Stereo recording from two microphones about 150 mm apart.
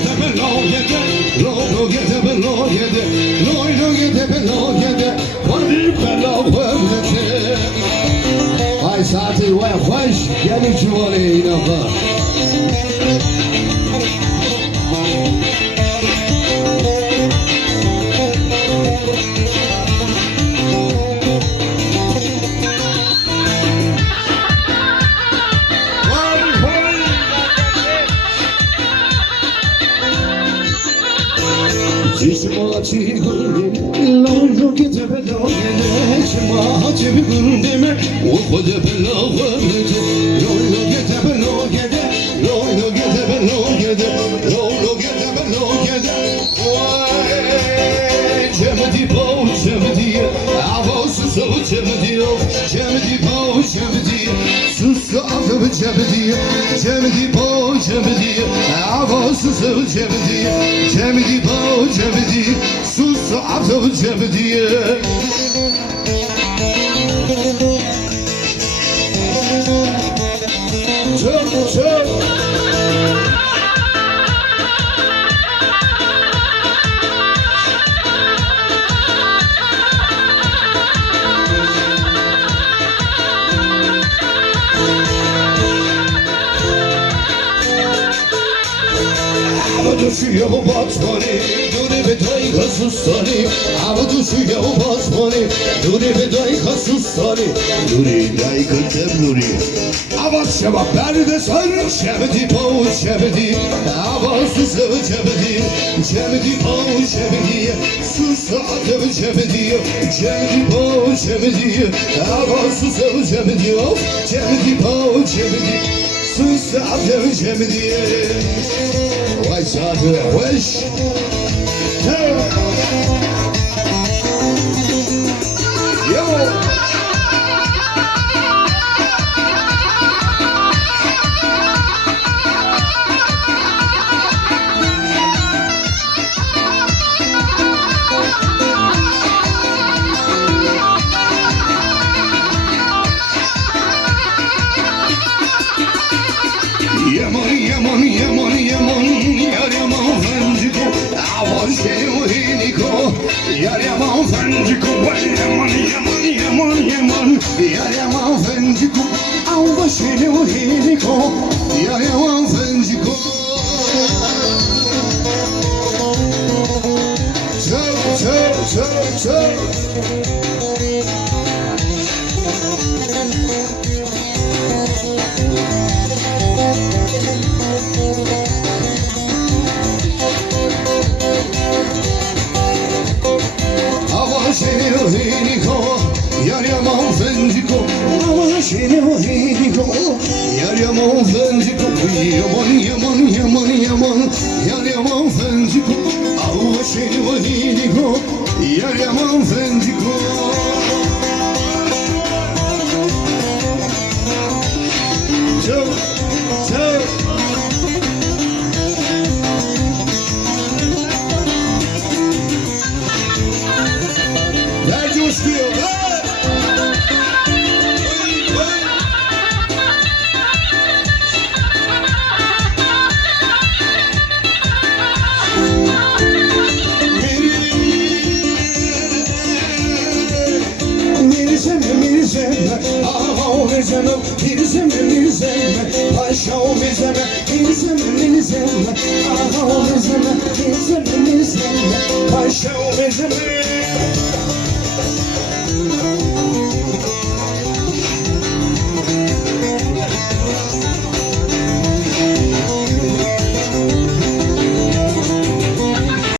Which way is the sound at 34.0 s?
40° right (ahead or behind).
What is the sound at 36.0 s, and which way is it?
Music, 45° right (ahead or behind).